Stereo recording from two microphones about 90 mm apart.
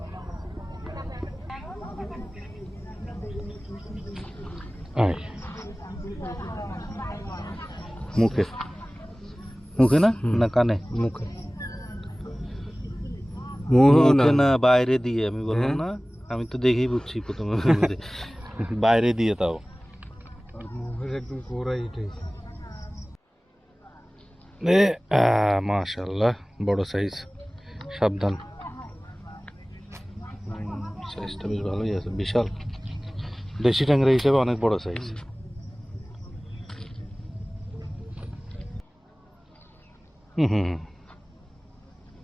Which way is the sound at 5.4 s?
30° left (ahead or behind).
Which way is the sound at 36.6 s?
5° left (ahead or behind).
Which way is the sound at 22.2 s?
45° left (ahead or behind).